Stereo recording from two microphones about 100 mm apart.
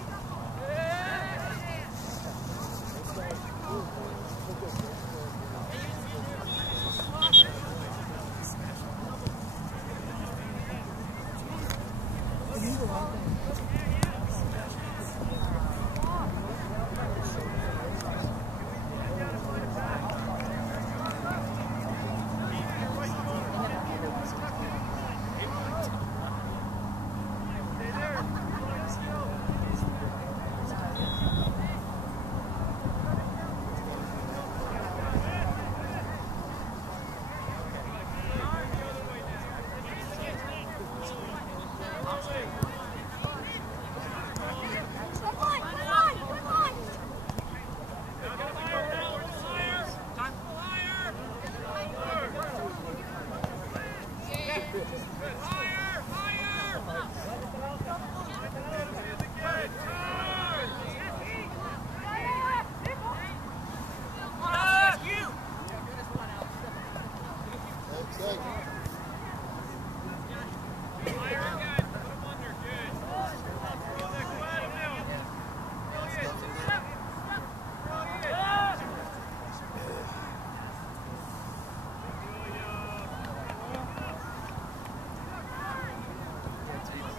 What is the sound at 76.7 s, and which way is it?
Boat, 25° left (ahead or behind).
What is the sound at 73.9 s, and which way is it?
Boat, 5° left (ahead or behind).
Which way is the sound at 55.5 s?
20° right (ahead or behind).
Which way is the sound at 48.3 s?
25° right (ahead or behind).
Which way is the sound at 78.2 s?
20° left (ahead or behind).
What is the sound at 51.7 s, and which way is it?
Boat, 15° right (ahead or behind).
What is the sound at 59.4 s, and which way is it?
Boat, 20° right (ahead or behind).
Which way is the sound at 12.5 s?
25° left (ahead or behind).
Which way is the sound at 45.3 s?
20° right (ahead or behind).